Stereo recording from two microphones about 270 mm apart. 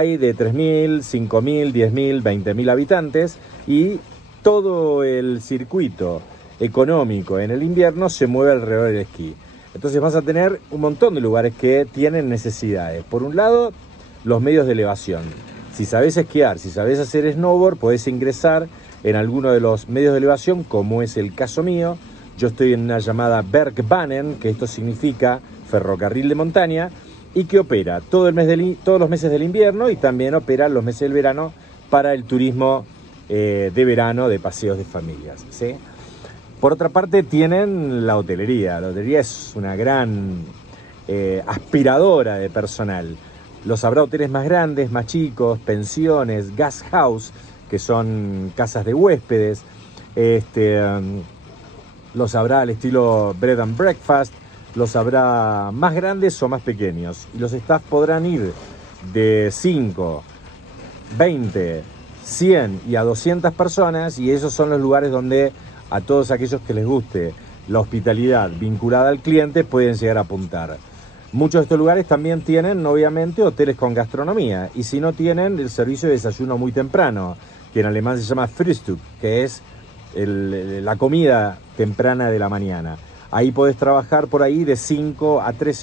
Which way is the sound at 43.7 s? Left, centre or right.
Centre.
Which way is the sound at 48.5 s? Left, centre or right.
Centre.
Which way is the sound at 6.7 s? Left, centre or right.
Centre.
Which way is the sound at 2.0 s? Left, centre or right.
Centre.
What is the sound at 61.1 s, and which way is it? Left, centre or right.
Speech, centre.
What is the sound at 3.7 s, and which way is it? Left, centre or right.
Speech, centre.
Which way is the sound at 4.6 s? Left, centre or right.
Centre.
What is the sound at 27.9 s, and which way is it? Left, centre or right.
A man's voice, centre.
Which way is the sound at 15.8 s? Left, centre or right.
Centre.